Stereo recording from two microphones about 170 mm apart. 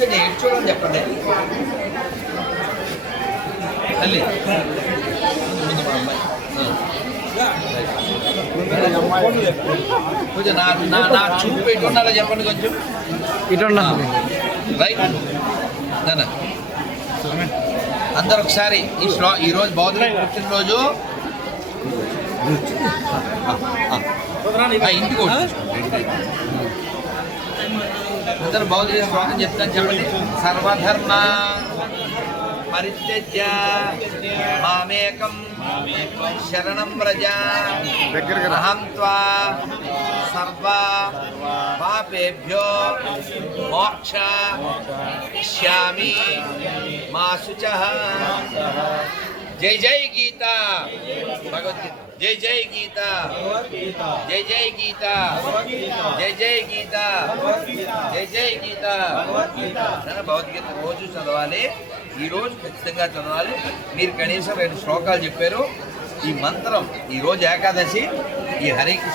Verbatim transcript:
చూడండి చెప్పండి తల్లి ముందు మా అమ్మాయి కొంచెం నా నా నా చూపు ఎటు ఉండాలో చెప్పండి కొంచెం ఇటు ఉండాలి రైట్ నాన్న అందరు ఒకసారి ఈ శ్లో ఈరోజు బౌద్ధ పుట్టినరోజు ఇంటికి అందరూ బౌద్ధ శ్లోకం చెప్తాను చెప్పండి సర్వధర్మ పరిత్యజ్య మామేకం శరణం వ్రజ అహం త్వా సర్వ పాపేభ్యో మోక్ష ఇష్యామి మా శుచః. జై జై గీత భగవద్గీత జై జై గీత జై జై గీత జై జై గీత జై జై గీత. భగవద్గీత రోజు చదవాలి, ఈరోజు ఖచ్చితంగా చదవాలి. మీరు కనీసం రెండు శ్లోకాలు చెప్పారు. ఈ మంత్రం ఈరోజు ఏకాదశి, ఈ హరి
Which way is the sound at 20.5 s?
Centre (ahead or behind).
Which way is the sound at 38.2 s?
5° right (ahead or behind).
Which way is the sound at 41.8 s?
20° left (ahead or behind).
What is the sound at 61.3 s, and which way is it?
A man's voice, 15° left (ahead or behind).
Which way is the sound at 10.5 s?
15° left (ahead or behind).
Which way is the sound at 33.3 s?
5° left (ahead or behind).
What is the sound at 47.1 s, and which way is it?
A man's voice, 20° left (ahead or behind).